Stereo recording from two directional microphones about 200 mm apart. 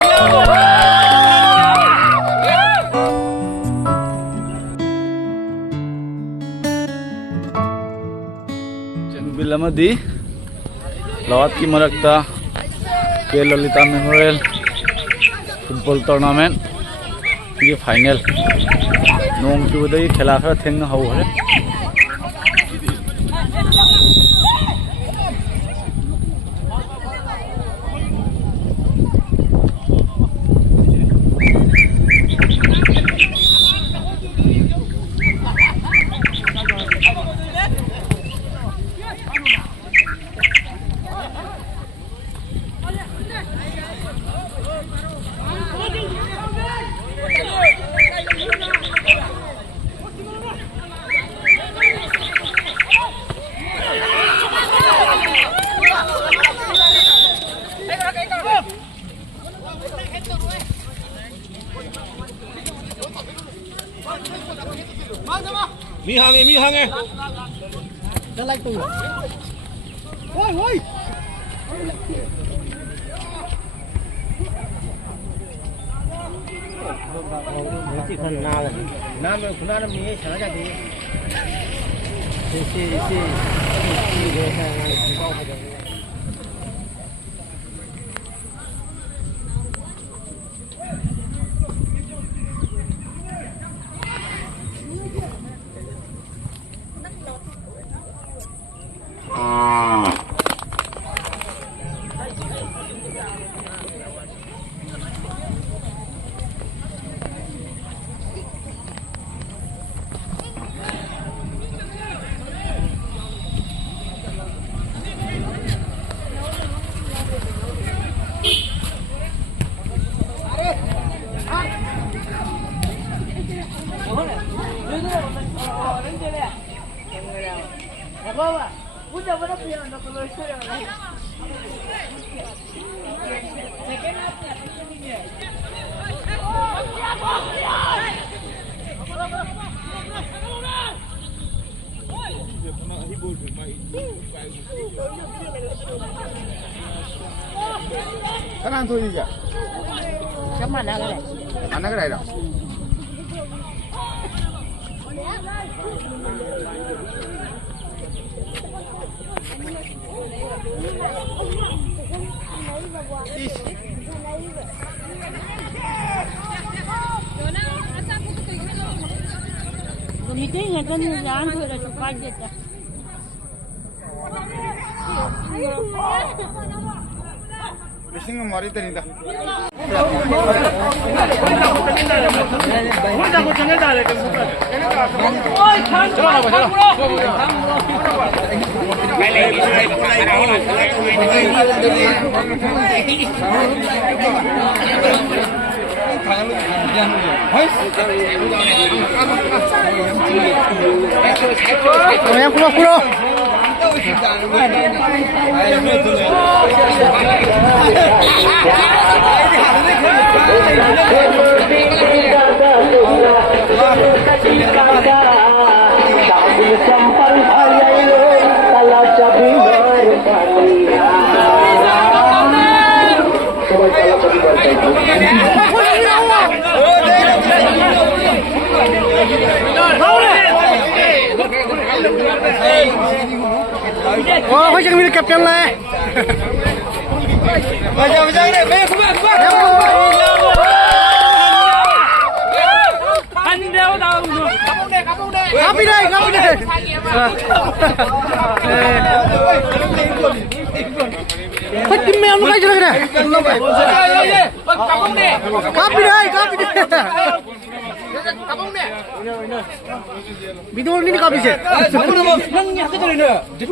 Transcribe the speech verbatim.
जंगलामध्ये लावत की मरकता के ललिता मेमोरियल फुटबल टूर्नामेंट की फाइनल नोंग चुबदगी खेला खरा थेंग हौरे mi hang mi hang e ta like tu oi oi chỉ phần nào là nam cũng nam mi chả ra đi xí xí xí xí cái này không bao giờ udah berapa yang nak keluar sekarang? Second apa? Ini. Kanan tu je. Kamu mana lagi? Mana lagi dah? Ish. Meeting है तो नहीं जान तो इधर छुपा देता। Meeting हमारी तो नहीं था। कौन सा कुछ नहीं डाले कर सकता है? चलो ना चलो। पहले pulo pulo oh, kau jangan milih kapten lah. Macam macam ni, baik kubah kubah. Handau tahu tu. Kamu deh, kamu deh. Kamu deh, kamu deh. Kau tim yang mana jadi ni? Kamu deh, kamu deh. Kamu deh, kamu deh. Kamu deh. Bidul ni kau bisa. Kamu deh. Nang ni aku tu ni.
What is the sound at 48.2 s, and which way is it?
Bird, centre (ahead or behind).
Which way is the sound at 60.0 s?
35° left (ahead or behind).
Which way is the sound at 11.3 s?
Centre (ahead or behind).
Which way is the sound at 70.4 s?
35° right (ahead or behind).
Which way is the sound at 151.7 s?
10° right (ahead or behind).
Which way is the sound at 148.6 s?
15° right (ahead or behind).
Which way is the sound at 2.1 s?
30° left (ahead or behind).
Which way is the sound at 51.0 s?
Centre (ahead or behind).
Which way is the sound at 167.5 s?
35° right (ahead or behind).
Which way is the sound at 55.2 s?
Centre (ahead or behind).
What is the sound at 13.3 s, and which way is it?
Bird, centre (ahead or behind).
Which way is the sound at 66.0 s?
40° left (ahead or behind).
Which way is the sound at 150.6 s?
15° left (ahead or behind).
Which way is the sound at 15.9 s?
Centre (ahead or behind).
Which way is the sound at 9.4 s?
Centre (ahead or behind).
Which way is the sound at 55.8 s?
Centre (ahead or behind).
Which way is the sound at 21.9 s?
Centre (ahead or behind).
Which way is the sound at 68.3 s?
30° right (ahead or behind).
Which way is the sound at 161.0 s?
35° right (ahead or behind).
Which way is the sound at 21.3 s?
Centre (ahead or behind).